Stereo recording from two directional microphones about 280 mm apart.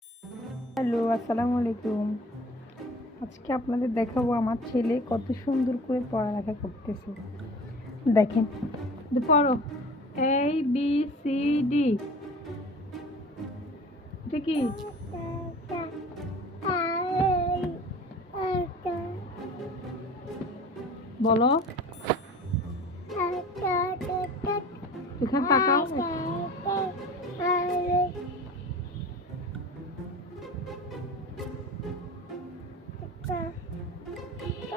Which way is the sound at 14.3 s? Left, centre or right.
Left.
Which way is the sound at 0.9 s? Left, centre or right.
Centre.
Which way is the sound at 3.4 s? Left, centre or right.
Centre.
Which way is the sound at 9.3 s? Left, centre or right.
Left.